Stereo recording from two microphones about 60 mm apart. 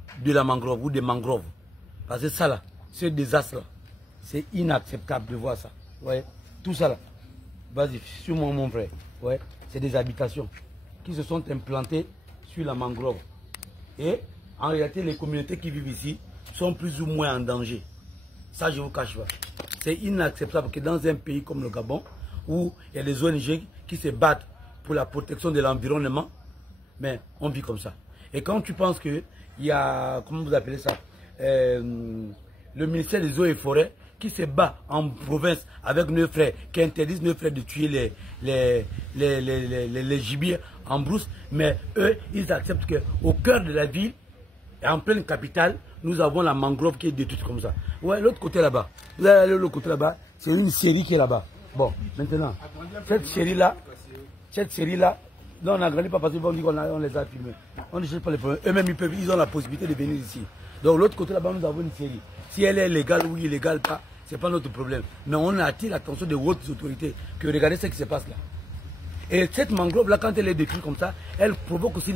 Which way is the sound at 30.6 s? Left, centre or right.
Centre.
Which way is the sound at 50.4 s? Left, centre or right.
Left.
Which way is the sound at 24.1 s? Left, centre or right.
Centre.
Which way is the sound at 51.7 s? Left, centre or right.
Left.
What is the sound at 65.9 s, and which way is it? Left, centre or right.
Speech, right.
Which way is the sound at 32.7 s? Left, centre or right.
Right.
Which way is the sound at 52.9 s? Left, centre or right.
Left.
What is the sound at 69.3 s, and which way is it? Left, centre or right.
Speech, right.